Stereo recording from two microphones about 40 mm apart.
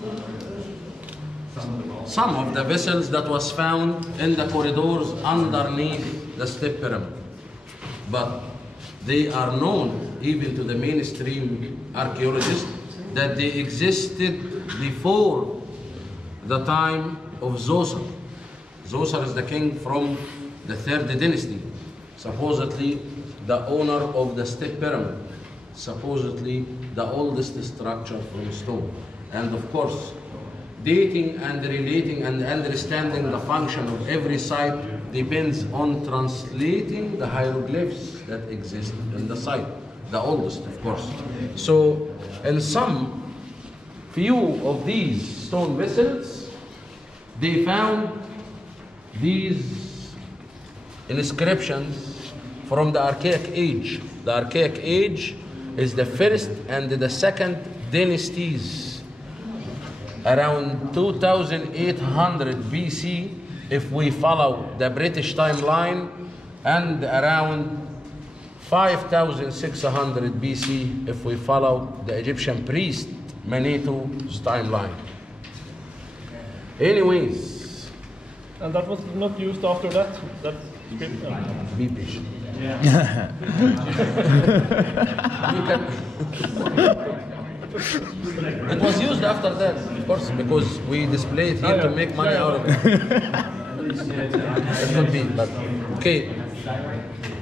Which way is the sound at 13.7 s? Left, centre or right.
Centre.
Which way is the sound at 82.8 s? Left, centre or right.
Right.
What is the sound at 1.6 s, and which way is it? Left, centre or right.
A man's voice, centre.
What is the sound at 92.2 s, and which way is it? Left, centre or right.
Speech, centre.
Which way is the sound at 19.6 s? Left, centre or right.
Centre.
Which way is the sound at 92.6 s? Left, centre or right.
Right.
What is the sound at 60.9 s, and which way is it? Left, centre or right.
A man's voice, centre.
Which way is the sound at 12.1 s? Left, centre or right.
Right.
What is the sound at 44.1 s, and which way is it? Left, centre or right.
A man's voice, right.